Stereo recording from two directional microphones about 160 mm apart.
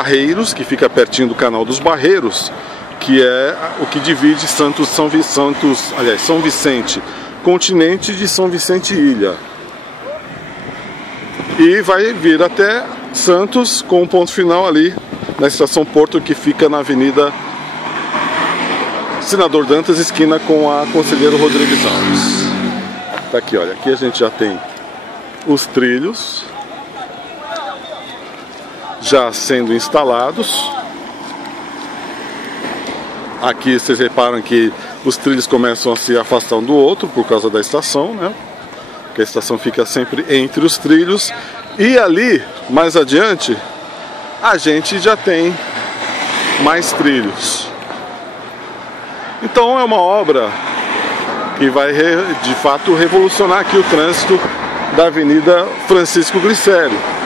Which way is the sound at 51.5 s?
Centre (ahead or behind).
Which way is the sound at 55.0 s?
15° right (ahead or behind).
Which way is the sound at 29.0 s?
Centre (ahead or behind).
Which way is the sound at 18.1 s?
50° left (ahead or behind).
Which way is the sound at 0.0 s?
5° right (ahead or behind).